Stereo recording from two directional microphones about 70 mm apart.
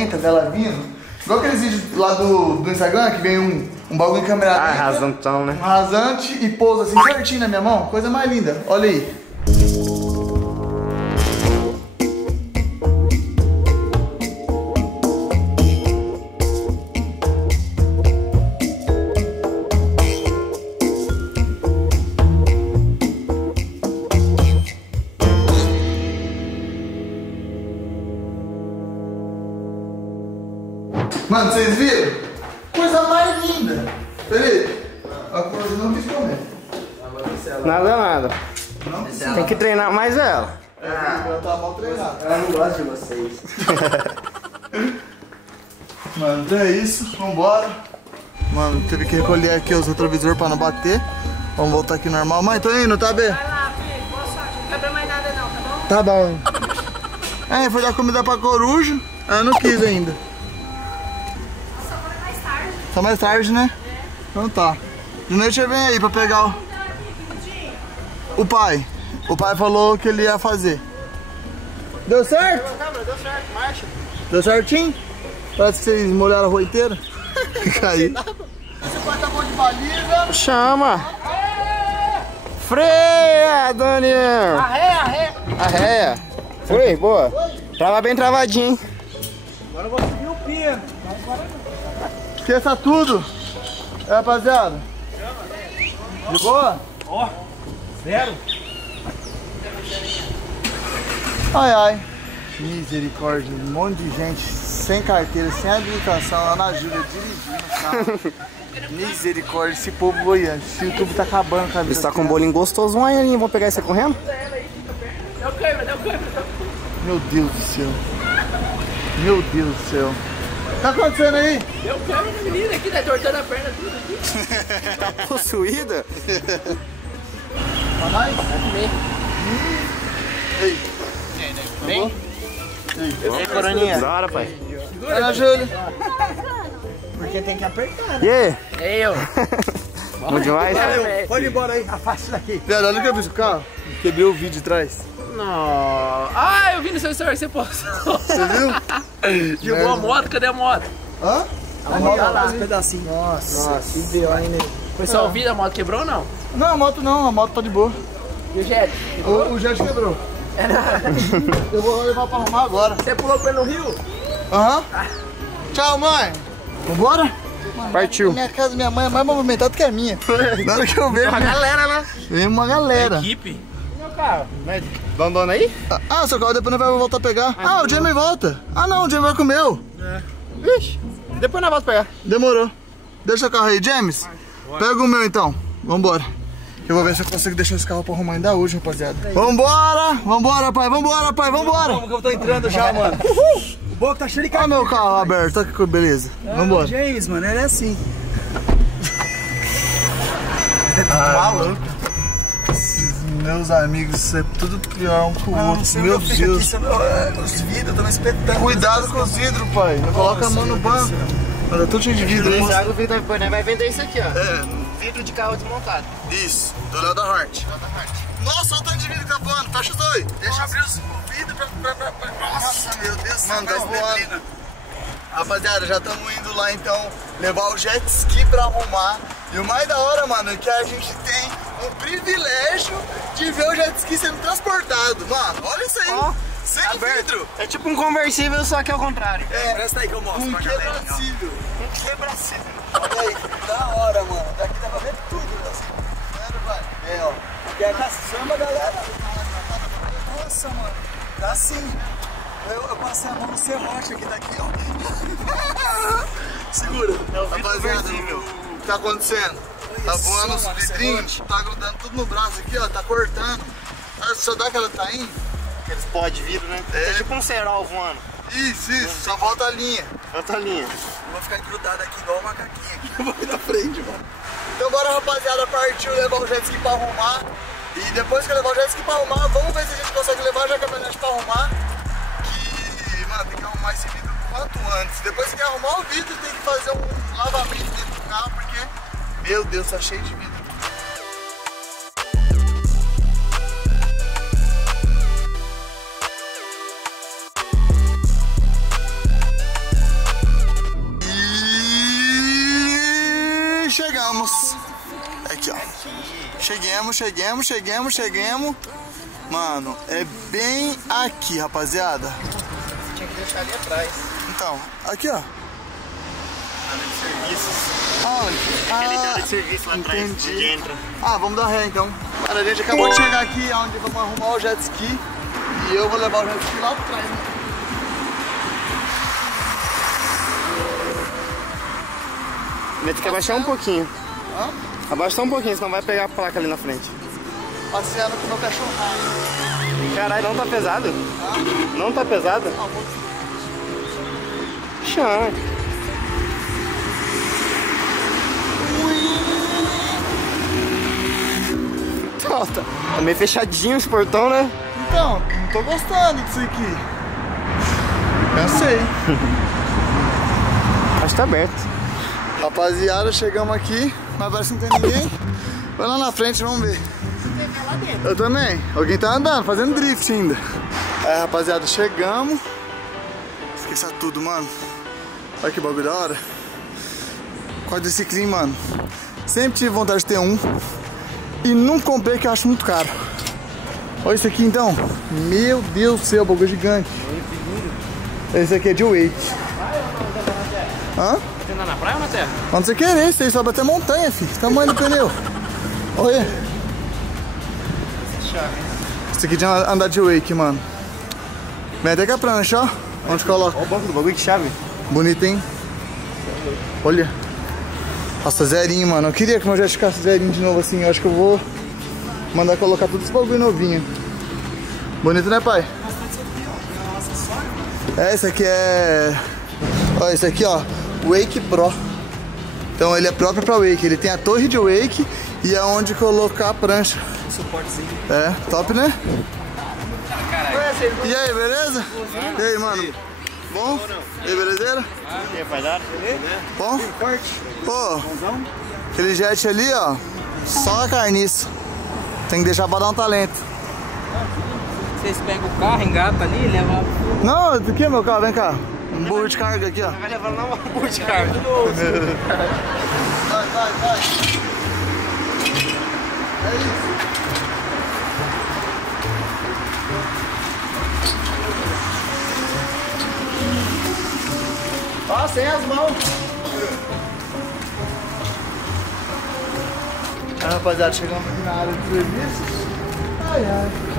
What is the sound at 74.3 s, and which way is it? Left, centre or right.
Speech, right.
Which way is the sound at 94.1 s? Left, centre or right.
Centre.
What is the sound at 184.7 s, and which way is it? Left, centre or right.
Speech, centre.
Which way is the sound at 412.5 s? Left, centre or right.
Left.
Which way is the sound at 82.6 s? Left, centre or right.
Centre.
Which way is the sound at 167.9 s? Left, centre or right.
Centre.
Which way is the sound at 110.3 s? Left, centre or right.
Centre.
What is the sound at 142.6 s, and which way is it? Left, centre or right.
Speech, centre.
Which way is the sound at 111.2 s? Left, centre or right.
Centre.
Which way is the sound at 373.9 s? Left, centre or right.
Right.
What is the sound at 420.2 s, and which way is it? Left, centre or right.
Speech, centre.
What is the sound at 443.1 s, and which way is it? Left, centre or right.
Speech, right.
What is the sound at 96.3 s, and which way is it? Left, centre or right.
A man's voice, right.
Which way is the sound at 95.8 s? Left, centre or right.
Right.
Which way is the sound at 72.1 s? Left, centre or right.
Right.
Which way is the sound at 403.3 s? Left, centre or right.
Centre.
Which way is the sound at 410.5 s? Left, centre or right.
Left.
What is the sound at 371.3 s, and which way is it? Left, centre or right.
Speech, centre.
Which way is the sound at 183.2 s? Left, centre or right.
Right.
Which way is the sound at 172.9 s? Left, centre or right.
Centre.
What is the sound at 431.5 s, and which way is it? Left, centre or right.
Speech, right.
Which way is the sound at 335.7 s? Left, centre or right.
Left.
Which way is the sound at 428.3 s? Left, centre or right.
Right.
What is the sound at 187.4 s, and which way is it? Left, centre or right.
Speech, left.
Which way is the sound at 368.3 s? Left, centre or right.
Left.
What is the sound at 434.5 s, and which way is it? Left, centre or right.
Speech, left.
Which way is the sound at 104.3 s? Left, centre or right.
Right.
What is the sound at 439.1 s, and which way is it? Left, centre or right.
Speech, right.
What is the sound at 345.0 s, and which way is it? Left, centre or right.
Speech, centre.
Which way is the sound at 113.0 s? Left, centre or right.
Right.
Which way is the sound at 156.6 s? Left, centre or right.
Left.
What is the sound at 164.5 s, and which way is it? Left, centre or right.
Speech, centre.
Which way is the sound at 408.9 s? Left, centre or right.
Right.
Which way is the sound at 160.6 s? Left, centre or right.
Right.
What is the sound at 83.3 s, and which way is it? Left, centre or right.
Speech, right.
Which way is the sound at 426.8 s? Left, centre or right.
Right.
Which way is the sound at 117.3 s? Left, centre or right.
Centre.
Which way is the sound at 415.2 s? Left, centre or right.
Centre.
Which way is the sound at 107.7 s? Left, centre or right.
Centre.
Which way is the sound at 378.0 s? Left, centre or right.
Right.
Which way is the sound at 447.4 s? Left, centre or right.
Right.